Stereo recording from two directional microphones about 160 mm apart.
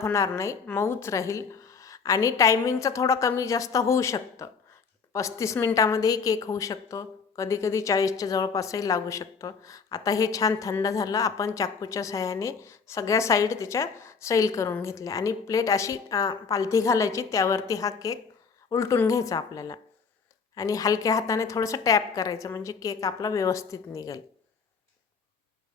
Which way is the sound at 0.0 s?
20° left (ahead or behind).